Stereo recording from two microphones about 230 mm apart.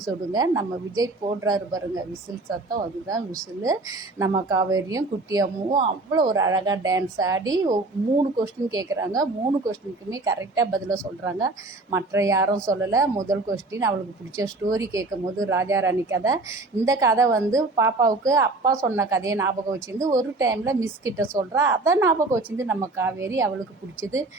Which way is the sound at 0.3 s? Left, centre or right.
Centre.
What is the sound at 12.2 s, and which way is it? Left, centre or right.
Speech, centre.